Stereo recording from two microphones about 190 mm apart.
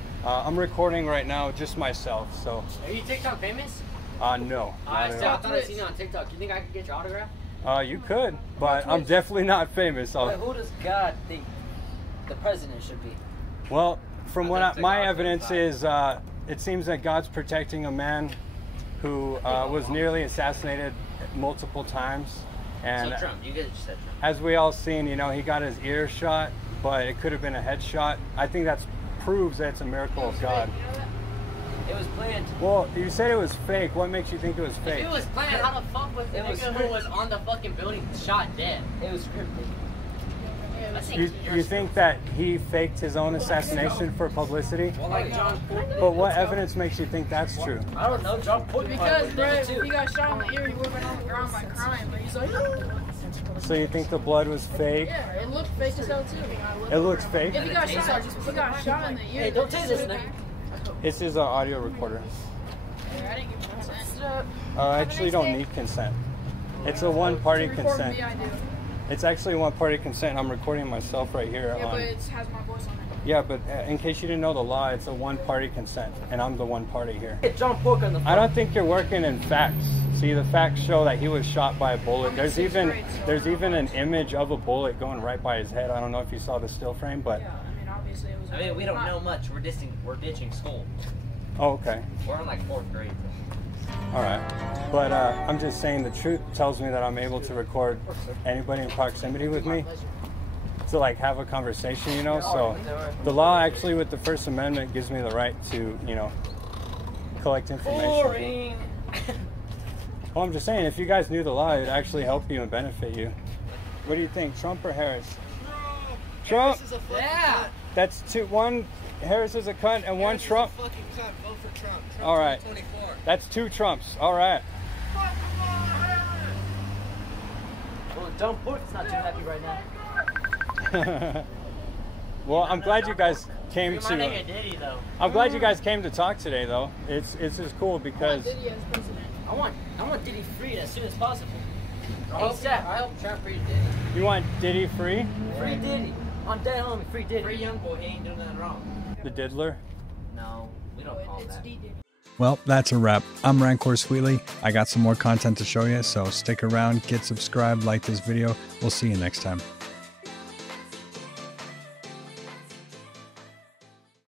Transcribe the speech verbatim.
Uh, I'm recording right now, just myself, so. Are you TikTok famous? Uh, no. Uh, I thought I seen you on TikTok. You think I could get your autograph? Uh, you could, but I'm definitely not famous. But who does God think the president should be? Well, from what I, my evidence is, uh, it seems that God's protecting a man who uh, was nearly assassinated multiple times. And so Trump, you guys just said Trump. As we all seen, you know, he got his ear shot, but it could have been a headshot. I think that's proves that it's a miracle of God. It was planned. Well, you said it was fake. What makes you think it was fake? If it was planned, how the fuck was the nigga who was on the fucking building shot dead? It was scripted. You, you think that he faked his own assassination for publicity? Well, like John Bolton. But what evidence makes you think that's true? I don't know. John Bolton. Because, bro, he got shot in the ear, he would have been on the ground by crying, but he's like, oh. So you think the blood was fake? Yeah, it looked fake as hell too. It looks fake? If he got shot, if he got shot in the ear. Hey, don't take this now. This is an audio recorder. I didn't give consent. Uh, I actually don't need consent. It's a one-party consent. Me, I do. It's actually a one-party consent. I'm recording myself right here. Yeah, on, but it has my voice on it. Yeah, but in case you didn't know the law, it's a one-party consent, and I'm the one party here. Hey, John Pork on the phone. I don't think you're working in facts. See, the facts show that he was shot by a bullet. There's even grade, so there's even an image of a bullet going right by his head. I don't know if you saw the still frame, but yeah, I mean, obviously it was. I mean, we don't know much. We're ditching we're ditching school. Oh, okay. We're in like fourth grade. All right, but uh, I'm just saying the truth tells me that I'm able to record anybody in proximity with me to like have a conversation, you know. So the law actually with the First Amendment gives me the right to, you know, collect information. Boring. Well, I'm just saying, if you guys knew the law, it would actually help you and benefit you. What do you think, Trump or Harris? Trump. Harris is a fucking yeah. Cunt. That's two. One, Harris is a cunt, and Harris one Trump. Is a fucking cunt. Vote for Trump. Trump. All right. That's two Trumps. All right. Well, John Port's not too happy right now. Well, I'm glad you guys came to. Uh, Diddy, though. I'm glad you guys came to talk today, though. It's it's just cool because. I want Diddy as president. I want I want Diddy freed as soon as possible. I hope, I hope Trump frees Diddy. You want Diddy free? Free Diddy. On dead homie, free Diddy. Free young boy, he ain't doing nothing wrong. The diddler? No, we don't call that. Well, that's a wrap. I'm Rancor Sweetly. I got some more content to show you, so stick around, get subscribed, like this video. We'll see you next time.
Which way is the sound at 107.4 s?
15° left (ahead or behind).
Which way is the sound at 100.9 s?
15° left (ahead or behind).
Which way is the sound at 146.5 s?
15° right (ahead or behind).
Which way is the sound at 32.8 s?
10° left (ahead or behind).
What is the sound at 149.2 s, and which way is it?
Speech, 10° left (ahead or behind).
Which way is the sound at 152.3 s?
Centre (ahead or behind).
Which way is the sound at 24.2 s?
5° left (ahead or behind).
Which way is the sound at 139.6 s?
60° right (ahead or behind).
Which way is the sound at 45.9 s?
15° left (ahead or behind).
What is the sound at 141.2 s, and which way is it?
Speech, 30° right (ahead or behind).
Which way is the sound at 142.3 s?
Centre (ahead or behind).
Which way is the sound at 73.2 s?
10° left (ahead or behind).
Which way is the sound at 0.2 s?
20° left (ahead or behind).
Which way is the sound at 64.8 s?
15° left (ahead or behind).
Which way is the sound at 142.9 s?
15° left (ahead or behind).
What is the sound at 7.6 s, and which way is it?
Speech, 10° left (ahead or behind).